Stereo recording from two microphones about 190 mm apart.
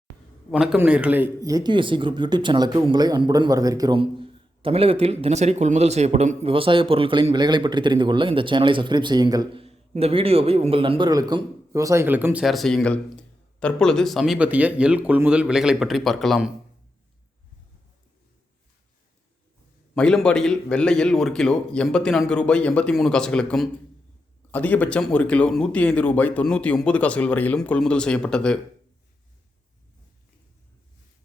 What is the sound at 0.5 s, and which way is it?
Speech, 5° right (ahead or behind).